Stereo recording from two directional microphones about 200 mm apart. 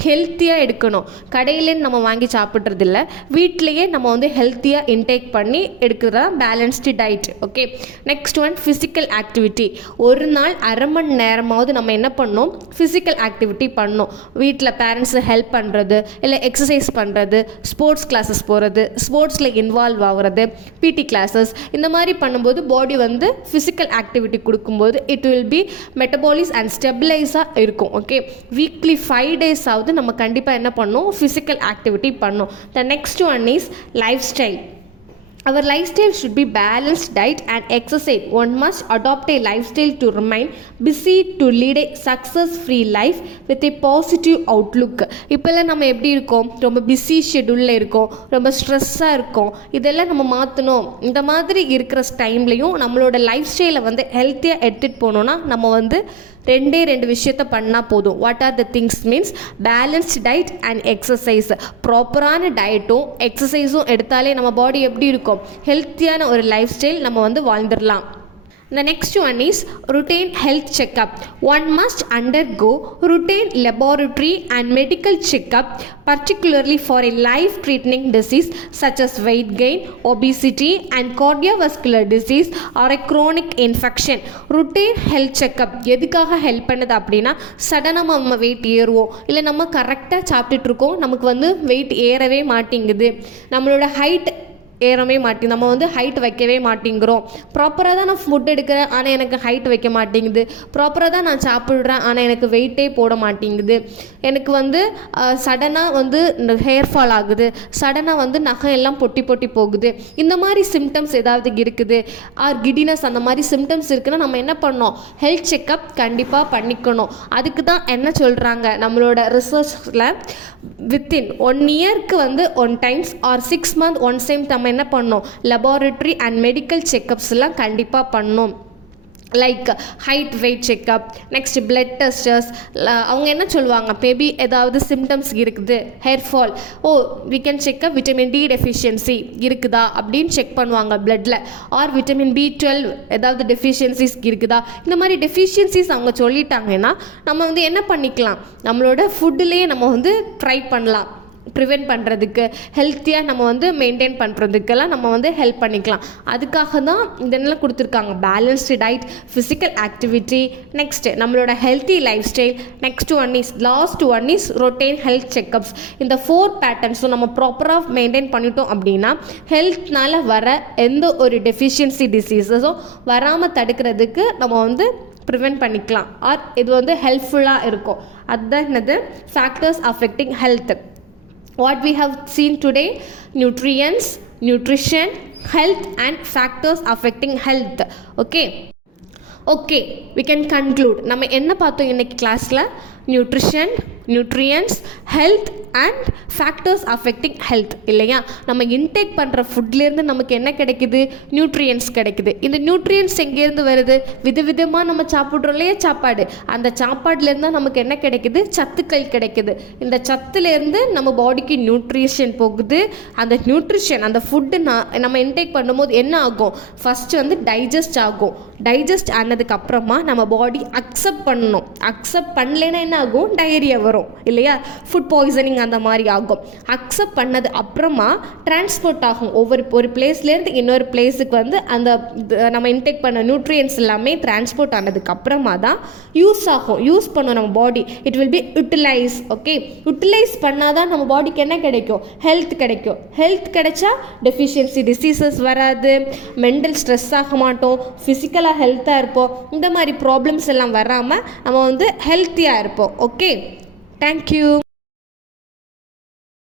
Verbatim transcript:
ஹெல்த்தியாக எடுக்கணும். கடையிலேருந்து நம்ம வாங்கி சாப்பிட்றதில்ல, வீட்டிலையே நம்ம வந்து ஹெல்த்தியாக இன்டேக் பண்ணி எடுக்கிறது தான் balanced diet. Okay, next one physical activity. ஒரு நாள் அரை மணி நேரமாவது நம்ம என்ன பண்ணோம், ஃபிசிக்கல் ஆக்டிவிட்டி பண்ணணும். வீட்டில் பேரண்ட்ஸை ஹெல்ப் பண்ணுறது, இல்லை எக்ஸசைஸ் பண்ணுறது, ஸ்போர்ட்ஸ் கிளாஸஸ் போகிறது, ஸ்போர்ட்ஸில் இன்வால்வ் ஆகிறது, பிடி கிளாஸஸ், இந்த மாதிரி பண்ணும்போது பாடி வந்து ஃபிசிக்கல் ஆக்டிவிட்டி கொடுக்கும்போது இட் வில் பி மெட்டபாலிஸ் அண்ட் ஸ்டெபிளைஸாக இருக்கும். ஓகே, வீக்லி ஃபைவ் டேஸ் ஆகுது நம்ம கண்டிப்பாக என்ன பண்ணணும், ஃபிசிக்கல் ஆக்டிவிட்டி பண்ணணும். The next one is life style. Our lifestyle should be balanced diet and exercise. One must adopt a lifestyle to remain busy, to lead a success-free life with a positive outlook. இப்போல்லாம் நம்ம எப்படி இருக்கோம், ரொம்ப busy ஷெடியூலில் இருக்கோம், ரொம்ப ஸ்ட்ரெஸ்ஸாக இருக்கோம். இதெல்லாம் நம்ம மாற்றணும். இந்த மாதிரி இருக்கிற டைம்லையும் நம்மளோட லைஃப் ஸ்டைலை வந்து ஹெல்த்தியாக எடுத்துகிட்டு போனோன்னா நம்ம வந்து ரெண்டே ரெண்டு விஷயத்த பண்ணால் போதும். What are the things means balanced diet and exercise. ப்ராப்பரான டயட்டும் எக்ஸசைஸும் எடுத்தாலே நம்ம பாடி எப்படி இருக்கும், ஹெல்த்தியான ஒரு லைஃப் ஸ்டைல் நம்ம வந்து வாழ்ந்துடலாம். The next one is routine health checkup. One must undergo routine laboratory and medical checkup, particularly for a life-threatening disease such as weight gain, obesity, and cardiovascular disease or a chronic infection. Routine health checkup எதுக்காக help பண்ணுது அப்படின்னா, சடனாக நம்ம wait ஏறுவோம், இல்லை நம்ம கரெக்டாக சாப்பிட்டுட்ருக்கோம், நமக்கு வந்து வெயிட் ஏறவே மாட்டேங்குது, நம்மளோட ஹைட் ஏறவே மாட்டேங்குது, நம்ம வந்து ஹைட் வைக்கவே மாட்டேங்கிறோம். ப்ராப்பராக தான் நான் ஃபுட் எடுக்கிறேன் ஆனால் எனக்கு ஹைட் வைக்க மாட்டேங்குது, ப்ராப்பராக தான் நான் சாப்பிட்றேன் ஆனால் எனக்கு வெயிட்டே போட மாட்டேங்குது, எனக்கு வந்து சடனாக வந்து ஹேர் ஃபால் ஆகுது, சடனாக வந்து நகை எல்லாம் பொட்டி பொட்டி போகுது, இந்த மாதிரி சிம்டம்ஸ் ஏதாவது இருக்குது, ஆர் கிடினஸ் அந்த மாதிரி சிம்டம்ஸ் இருக்குன்னா நம்ம என்ன பண்ணோம், ஹெல்த் செக்கப் கண்டிப்பாக பண்ணிக்கணும். அதுக்கு தான் என்ன சொல்கிறாங்க நம்மளோட ரிசர்ச்சில், வித்தின் ஒன் இயர்க்கு வந்து one times R six month one time நம்ம என்ன பண்ணோம், லெபார்டரி அண்ட் மெடிக்கல் செக்கப்ஸ்லாம் கண்டிப்பாக பண்ணோம். Like height weight checkup, next blood testers. அவங்க என்ன சொல்லுவாங்க, மேபி ஏதாவது சிம்டம்ஸ் இருக்குது, hair fall, O we can checkup vitamin D deficiency இருக்குதா அப்படின்னு செக் பண்ணுவாங்க பிளட்டில். ஆர் விட்டமின் பி டுவெல் ஏதாவது டெஃபிஷியன்சிஸ் இருக்குதா, இந்த மாதிரி டெஃபிஷியன்சிஸ் அவங்க சொல்லிட்டாங்கன்னா நம்ம வந்து என்ன பண்ணிக்கலாம், நம்மளோட ஃபுட்டுலேயே நம்ம வந்து ட்ரை பண்ணலாம், ப்ரிவென்ட் பண்ணுறதுக்கு, ஹெல்த்தியாக நம்ம வந்து மெயின்டைன் பண்ணுறதுக்கெல்லாம் நம்ம வந்து ஹெல்ப் பண்ணிக்கலாம். அதுக்காக தான் இதெல்லாம் கொடுத்துருக்காங்க, balanced diet, physical activity, next நம்மளோட healthy life style, next one is last one is routine health checkups. இந்த ஃபோர் பேட்டர்ன்ஸும் நம்ம ப்ராப்பராக மெயின்டைன் பண்ணிட்டோம் அப்படின்னா ஹெல்த்னால் வர எந்த ஒரு டெஃபிஷியன்சி டிசீஸஸும் வராமல் தடுக்கிறதுக்கு நம்ம வந்து ப்ரிவென்ட் பண்ணிக்கலாம். ஆர் இது வந்து ஹெல்ப்ஃபுல்லாக இருக்கும். அதுதான் என்னது, factors affecting health. What we have seen today, nutrients, nutrition, health and factors affecting health. Okay. Okay, we can conclude. நம்ம என்ன பார்த்தோம் இன்னைக்கு கிளாஸில், nutrition, nutrients, health and factors affecting health இல்லையா. நம்ம இன்டேக் பண்ணுற ஃபுட்லேருந்து நமக்கு என்ன கிடைக்குது, நியூட்ரியன்ஸ் கிடைக்குது. இந்த நியூட்ரியன்ஸ் எங்கேருந்து வருது, விதவிதமாக நம்ம சாப்பிட்றோம் இல்லையா சாப்பாடு, அந்த சாப்பாடுலேருந்து தான் நமக்கு என்ன கிடைக்குது, சத்துக்கள் கிடைக்குது. இந்த சத்துலேருந்து நம்ம பாடிக்கு நியூட்ரிஷன் போகுது. அந்த நியூட்ரிஷன், அந்த ஃபுட்டு நம்ம இன்டேக் பண்ணும்போது என்ன ஆகும், ஃபஸ்ட்டு வந்து டைஜஸ்ட் ஆகும். டைஜஸ்ட் ஆனதுக்கு அப்புறமா நம்ம பாடி அக்செப்ட் பண்ணணும். அக்செப்ட் பண்ணலைன்னா என்ன ஆகும், டயரியா வரும் இல்லையா, ஃபுட் பாய்சனிங் அந்த மாதிரி ஆகும். அக்செப்ட் பண்ணது அப்புறமா டிரான்ஸ்போர்ட் ஆகும், ஒவ்வொரு ஒரு பிளேஸ்லேருந்து இன்னொரு பிளேஸுக்கு வந்து அந்த நம்ம இன்டேக் பண்ண நியூட்ரியன்ஸ் எல்லாமே டிரான்ஸ்போர்ட் ஆனதுக்கு அப்புறமா தான் யூஸ் ஆகும், யூஸ் பண்ணும் நம்ம பாடி. It will be utilise. Okay, utilise பண்ணால் தான் நம்ம பாடிக்கு என்ன கிடைக்கும், ஹெல்த் கிடைக்கும். ஹெல்த் கிடைச்சா டெஃபிஷியன்சி டிசீசஸ் வராது, மென்டல் ஸ்ட்ரெஸ் ஆக மாட்டோம், ஃபிசிக்கலாக ஹெல்த்தாக இருப்போம், இந்த மாதிரி ப்ராப்ளம்ஸ் எல்லாம் வராமல் நம்ம வந்து ஹெல்த்தியாக இருப்போம். Okay, thank you.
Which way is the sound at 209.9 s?
50° right (ahead or behind).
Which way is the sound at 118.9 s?
35° right (ahead or behind).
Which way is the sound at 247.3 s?
30° right (ahead or behind).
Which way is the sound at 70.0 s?
45° right (ahead or behind).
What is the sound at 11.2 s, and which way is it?
A woman's voice, 50° right (ahead or behind).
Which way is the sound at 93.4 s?
40° right (ahead or behind).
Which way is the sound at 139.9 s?
45° right (ahead or behind).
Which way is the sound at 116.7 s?
40° right (ahead or behind).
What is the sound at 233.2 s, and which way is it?
A woman's voice, 40° right (ahead or behind).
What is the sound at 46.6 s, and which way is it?
A woman's voice, 45° right (ahead or behind).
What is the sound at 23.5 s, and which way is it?
A woman's voice, 40° right (ahead or behind).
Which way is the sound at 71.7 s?
45° right (ahead or behind).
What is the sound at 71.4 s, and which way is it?
A woman's voice, 35° right (ahead or behind).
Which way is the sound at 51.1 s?
50° right (ahead or behind).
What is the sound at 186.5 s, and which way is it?
A woman's voice, 45° right (ahead or behind).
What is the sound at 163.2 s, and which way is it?
A woman's voice, 45° right (ahead or behind).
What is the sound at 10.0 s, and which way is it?
A woman's voice, 35° right (ahead or behind).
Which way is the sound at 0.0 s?
45° right (ahead or behind).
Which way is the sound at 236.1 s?
35° right (ahead or behind).